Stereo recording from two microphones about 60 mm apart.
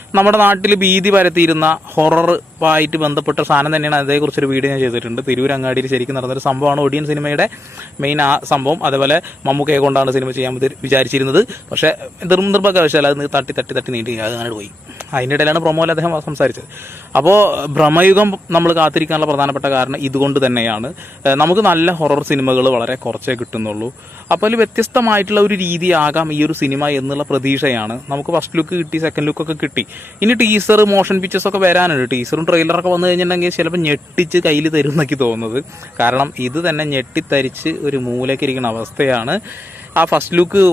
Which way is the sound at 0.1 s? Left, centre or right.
Right.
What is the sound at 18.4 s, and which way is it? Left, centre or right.
A man's voice, right.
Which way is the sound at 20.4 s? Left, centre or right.
Right.